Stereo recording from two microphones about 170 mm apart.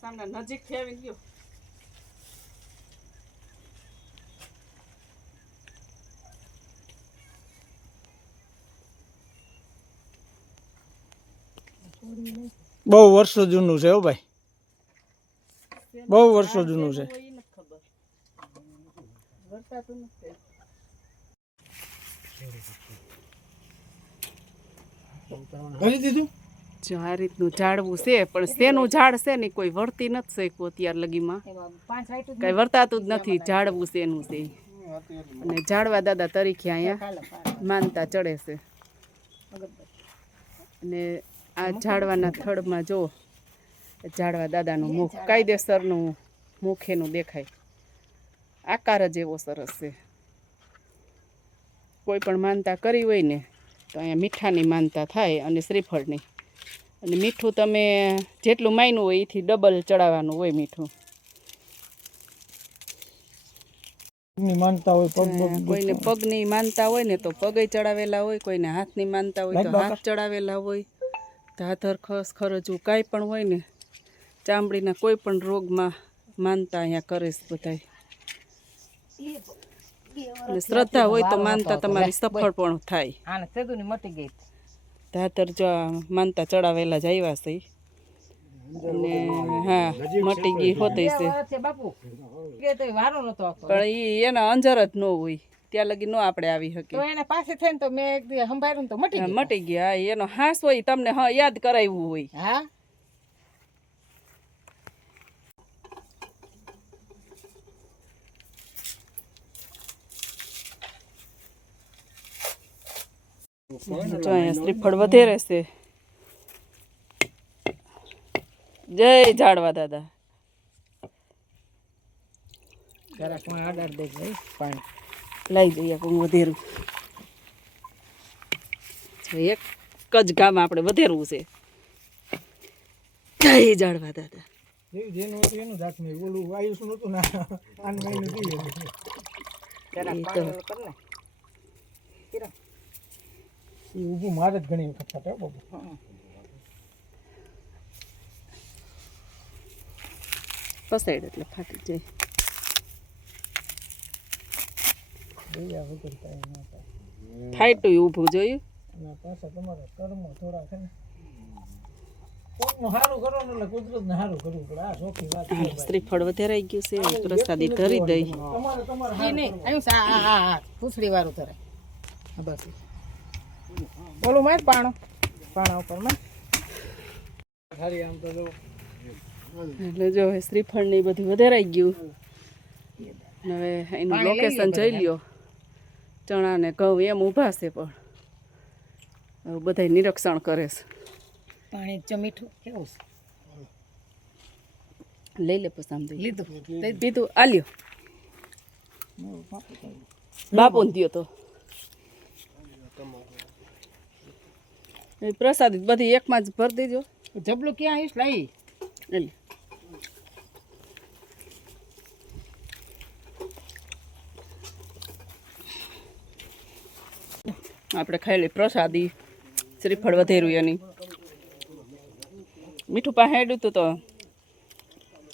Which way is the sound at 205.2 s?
20° right (ahead or behind).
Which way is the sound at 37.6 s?
15° right (ahead or behind).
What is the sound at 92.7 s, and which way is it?
Speech, 55° right (ahead or behind).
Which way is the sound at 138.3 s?
30° left (ahead or behind).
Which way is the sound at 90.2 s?
5° right (ahead or behind).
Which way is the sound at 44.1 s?
10° right (ahead or behind).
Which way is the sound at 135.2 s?
25° right (ahead or behind).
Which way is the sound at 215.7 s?
15° right (ahead or behind).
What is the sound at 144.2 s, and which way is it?
Speech, 30° right (ahead or behind).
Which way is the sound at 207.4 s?
90° right.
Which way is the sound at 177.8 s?
65° left (ahead or behind).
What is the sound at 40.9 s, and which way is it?
Speech, 10° right (ahead or behind).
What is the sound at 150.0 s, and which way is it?
Crumpling, 10° left (ahead or behind).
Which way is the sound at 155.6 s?
30° right (ahead or behind).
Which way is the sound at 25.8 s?
60° right (ahead or behind).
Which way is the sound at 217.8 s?
10° right (ahead or behind).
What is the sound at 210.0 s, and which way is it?
Chicken, 90° right.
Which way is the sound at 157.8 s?
Centre (ahead or behind).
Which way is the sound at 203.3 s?
90° right.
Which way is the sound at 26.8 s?
5° right (ahead or behind).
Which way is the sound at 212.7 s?
90° right.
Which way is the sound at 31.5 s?
25° left (ahead or behind).